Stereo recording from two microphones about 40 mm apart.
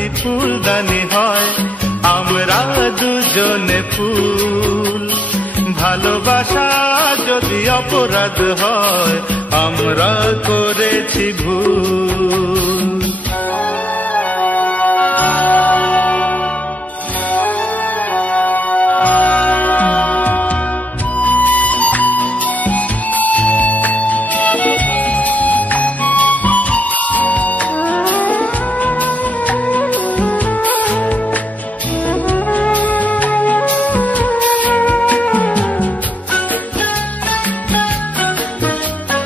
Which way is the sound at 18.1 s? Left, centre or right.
Left.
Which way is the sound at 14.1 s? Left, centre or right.
Left.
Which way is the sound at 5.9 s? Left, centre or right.
Left.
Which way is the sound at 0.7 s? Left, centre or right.
Left.